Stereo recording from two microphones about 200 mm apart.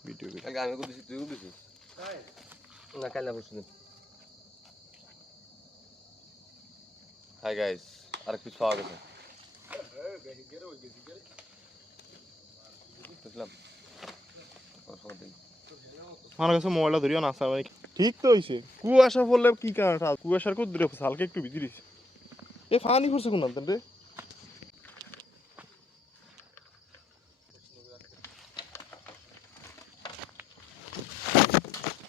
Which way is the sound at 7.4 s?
Centre (ahead or behind).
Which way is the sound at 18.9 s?
Centre (ahead or behind).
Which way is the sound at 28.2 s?
15° left (ahead or behind).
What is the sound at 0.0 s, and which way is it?
Speech, centre (ahead or behind).